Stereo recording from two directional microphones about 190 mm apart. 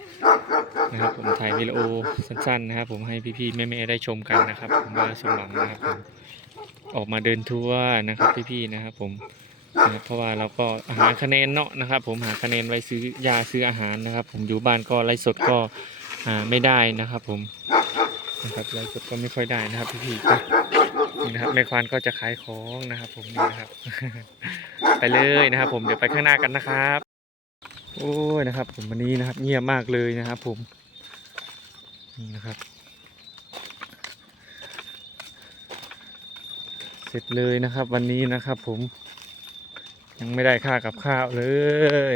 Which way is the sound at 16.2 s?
35° right (ahead or behind).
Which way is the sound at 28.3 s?
10° right (ahead or behind).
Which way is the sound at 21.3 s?
20° right (ahead or behind).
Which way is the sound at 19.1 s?
50° right (ahead or behind).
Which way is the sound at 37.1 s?
20° right (ahead or behind).